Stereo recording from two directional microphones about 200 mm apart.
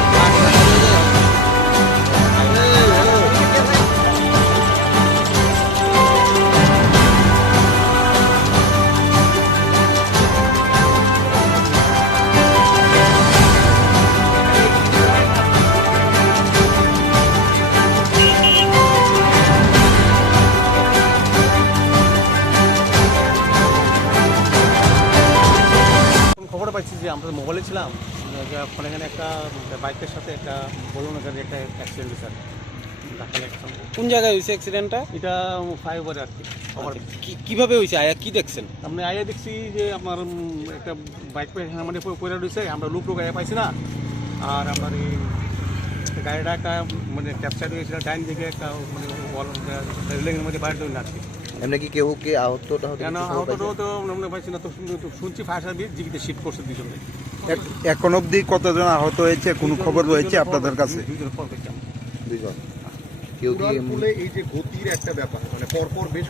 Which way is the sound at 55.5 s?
Centre (ahead or behind).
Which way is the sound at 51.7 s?
35° left (ahead or behind).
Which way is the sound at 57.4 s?
10° right (ahead or behind).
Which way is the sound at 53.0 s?
Centre (ahead or behind).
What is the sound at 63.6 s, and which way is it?
Speech, 50° left (ahead or behind).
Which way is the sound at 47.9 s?
Centre (ahead or behind).